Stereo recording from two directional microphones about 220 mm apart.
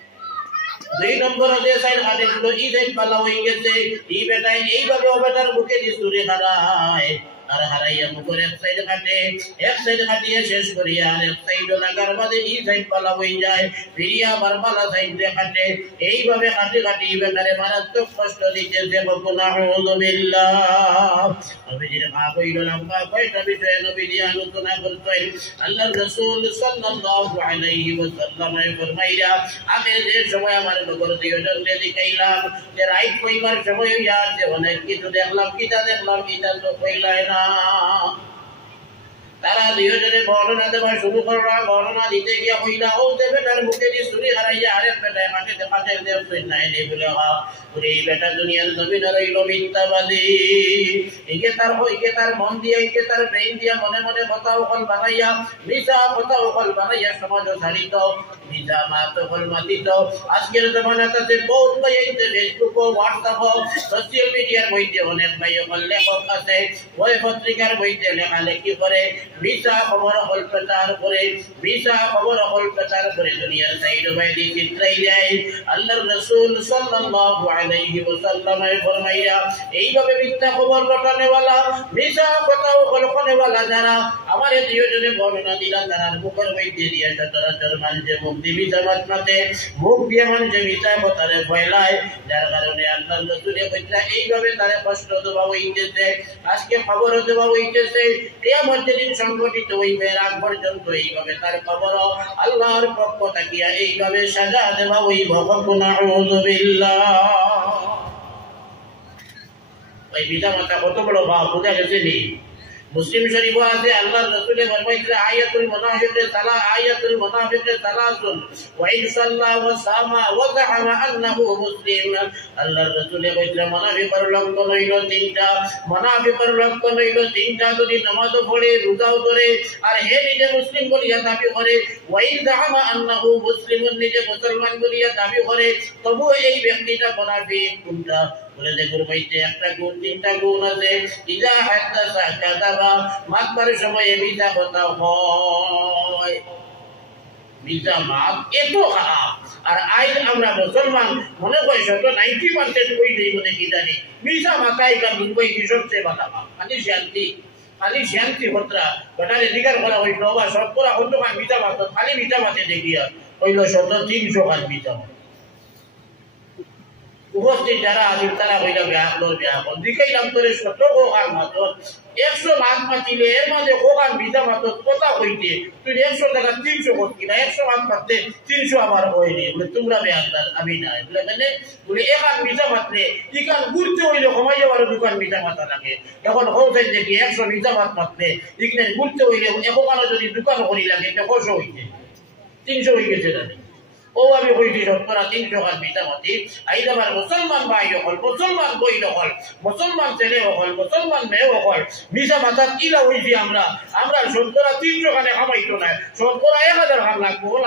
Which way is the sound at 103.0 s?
35° right (ahead or behind).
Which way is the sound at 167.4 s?
35° right (ahead or behind).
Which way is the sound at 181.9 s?
35° right (ahead or behind).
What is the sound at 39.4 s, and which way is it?
A man's voice, 35° right (ahead or behind).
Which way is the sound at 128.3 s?
35° right (ahead or behind).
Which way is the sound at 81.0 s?
35° right (ahead or behind).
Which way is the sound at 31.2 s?
35° right (ahead or behind).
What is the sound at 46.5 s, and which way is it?
A man's voice, 35° right (ahead or behind).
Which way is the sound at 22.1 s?
35° right (ahead or behind).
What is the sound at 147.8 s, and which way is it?
A man's voice, 35° right (ahead or behind).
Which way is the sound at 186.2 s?
35° right (ahead or behind).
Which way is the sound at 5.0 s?
35° right (ahead or behind).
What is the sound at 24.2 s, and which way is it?
A man's voice, 35° right (ahead or behind).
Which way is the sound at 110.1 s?
35° right (ahead or behind).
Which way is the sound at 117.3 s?
35° right (ahead or behind).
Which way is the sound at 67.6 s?
35° right (ahead or behind).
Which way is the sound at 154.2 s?
35° right (ahead or behind).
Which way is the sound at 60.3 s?
35° right (ahead or behind).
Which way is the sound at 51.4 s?
35° right (ahead or behind).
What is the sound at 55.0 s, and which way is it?
A man's voice, 35° right (ahead or behind).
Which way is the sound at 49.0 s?
35° right (ahead or behind).